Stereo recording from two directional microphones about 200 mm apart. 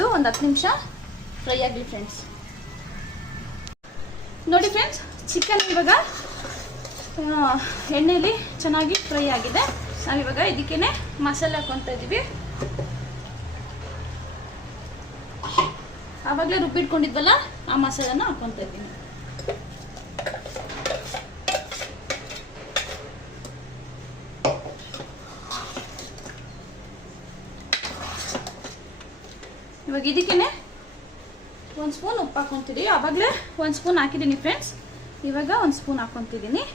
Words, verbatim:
ಒಂದು ಹತ್ತು ನಿಮಿಷ ಫ್ರೈ ಆಗಲಿ ಫ್ರೆಂಡ್ಸ್. ನೋಡಿ ಫ್ರೆಂಡ್ಸ್, ಚಿಕನ್ ಇವಾಗ ಎಣ್ಣೆಯಲ್ಲಿ ಚೆನ್ನಾಗಿ ಫ್ರೈ ಆಗಿದೆ. ನಾವಿವಾಗ ಇದಕ್ಕೇನೆ ಮಸಾಲೆ ಹಾಕೊತಾ ಇದ್ದೀವಿ. ಆವಾಗಲೇ ರುಬ್ಬಿಟ್ಕೊಂಡಿದ್ವಲ್ಲ ಆ ಮಸಾಲೆನ ಹಾಕೊತಾ ಇದ್ದೀನಿ. ಇವಾಗ ಇದಕ್ಕೇನೆ ಒಂದು ಸ್ಪೂನ್ ಉಪ್ಪು ಹಾಕೊತಿದ್ದೀವಿ. ಆವಾಗಲೇ ಒಂದು ಸ್ಪೂನ್ ಹಾಕಿದ್ದೀನಿ ಫ್ರೆಂಡ್ಸ್, ಇವಾಗ ಒಂದು ಸ್ಪೂನ್ ಹಾಕೊತಿದ್ದೀನಿ.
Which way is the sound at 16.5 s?
20° left (ahead or behind).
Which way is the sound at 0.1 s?
15° left (ahead or behind).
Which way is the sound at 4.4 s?
20° left (ahead or behind).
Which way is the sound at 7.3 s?
15° left (ahead or behind).